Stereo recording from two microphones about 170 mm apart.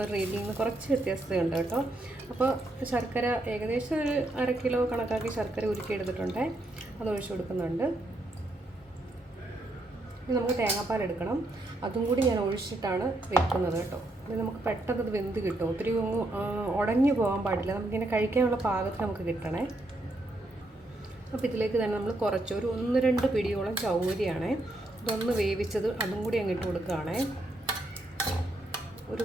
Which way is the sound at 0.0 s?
10° right (ahead or behind).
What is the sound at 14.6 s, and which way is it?
A woman's voice, 15° right (ahead or behind).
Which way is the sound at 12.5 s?
20° right (ahead or behind).